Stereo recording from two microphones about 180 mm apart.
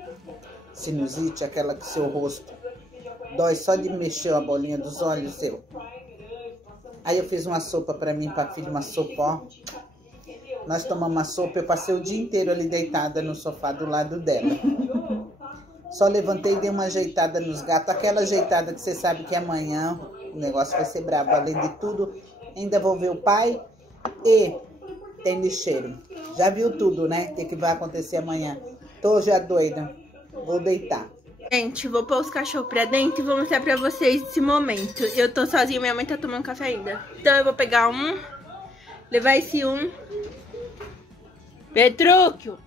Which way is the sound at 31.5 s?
5° right (ahead or behind).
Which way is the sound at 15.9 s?
20° right (ahead or behind).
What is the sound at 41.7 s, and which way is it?
Speech, 15° left (ahead or behind).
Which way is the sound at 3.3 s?
20° right (ahead or behind).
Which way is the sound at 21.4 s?
20° right (ahead or behind).